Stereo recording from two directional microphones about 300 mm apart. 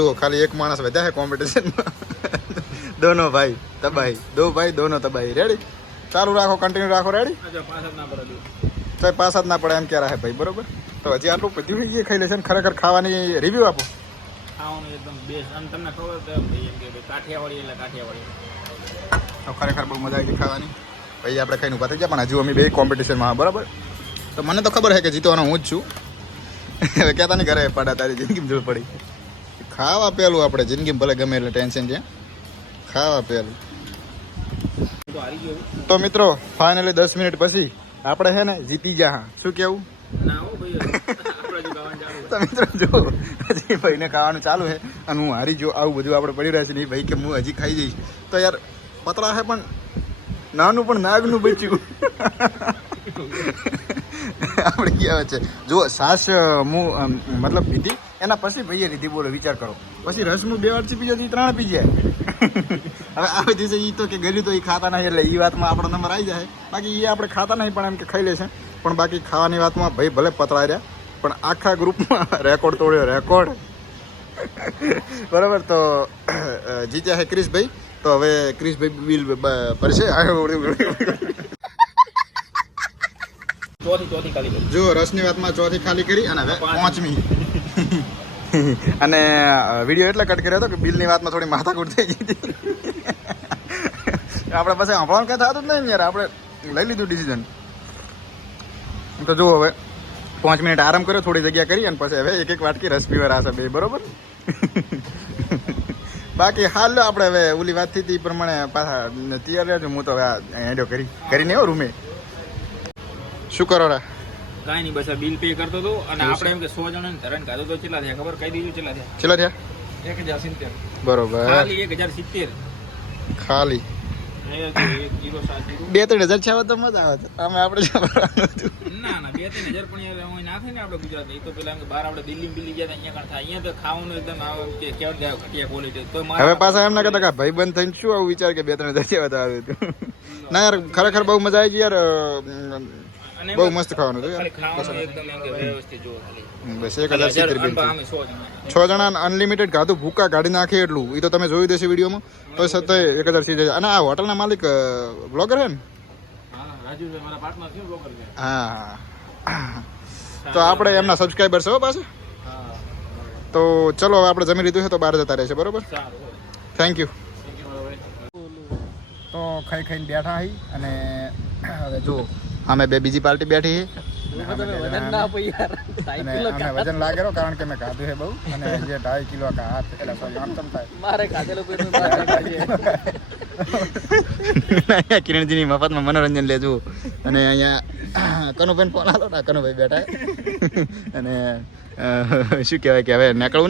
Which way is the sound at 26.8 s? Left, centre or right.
Centre.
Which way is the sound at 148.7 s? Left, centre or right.
Centre.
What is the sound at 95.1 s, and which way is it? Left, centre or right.
A man's voice, centre.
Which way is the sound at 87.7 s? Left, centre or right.
Centre.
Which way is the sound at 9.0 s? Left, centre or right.
Centre.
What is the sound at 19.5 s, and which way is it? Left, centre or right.
Speech, centre.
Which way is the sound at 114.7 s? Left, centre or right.
Right.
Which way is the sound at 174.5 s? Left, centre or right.
Centre.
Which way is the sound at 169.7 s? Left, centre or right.
Centre.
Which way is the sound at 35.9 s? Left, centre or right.
Centre.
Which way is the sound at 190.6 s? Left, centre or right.
Centre.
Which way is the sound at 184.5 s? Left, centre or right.
Centre.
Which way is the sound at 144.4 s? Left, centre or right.
Right.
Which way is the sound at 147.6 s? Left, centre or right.
Right.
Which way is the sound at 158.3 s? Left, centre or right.
Centre.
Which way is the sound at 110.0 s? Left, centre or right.
Centre.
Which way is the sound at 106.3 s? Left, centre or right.
Centre.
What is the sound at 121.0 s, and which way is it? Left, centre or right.
Speech, centre.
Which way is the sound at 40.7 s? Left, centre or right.
Centre.